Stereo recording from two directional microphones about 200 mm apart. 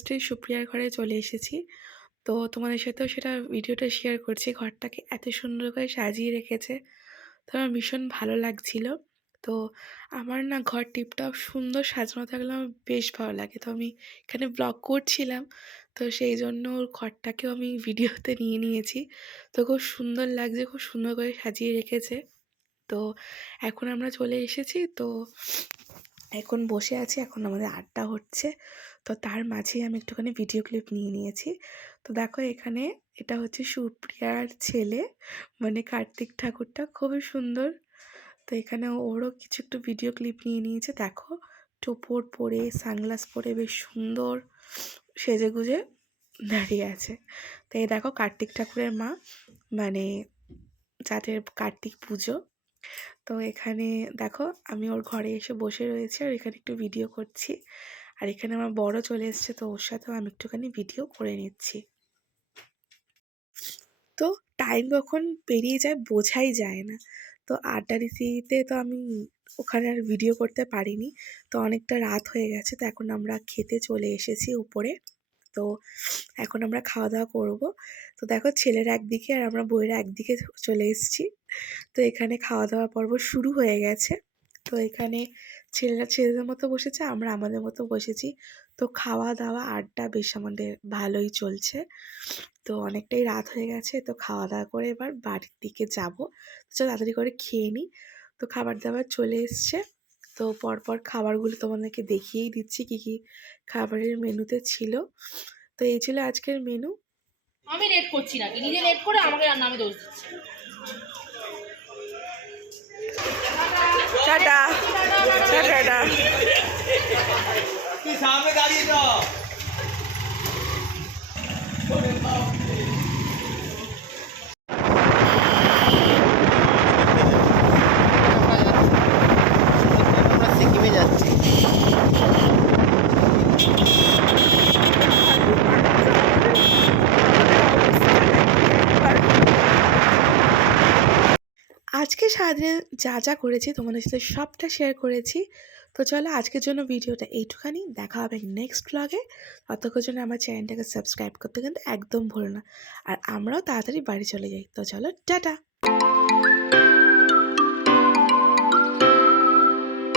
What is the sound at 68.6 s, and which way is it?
Speech, 5° right (ahead or behind).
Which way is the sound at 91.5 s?
20° right (ahead or behind).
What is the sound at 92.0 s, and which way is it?
Speech, 5° right (ahead or behind).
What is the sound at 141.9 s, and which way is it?
Speech, 15° right (ahead or behind).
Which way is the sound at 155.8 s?
Centre (ahead or behind).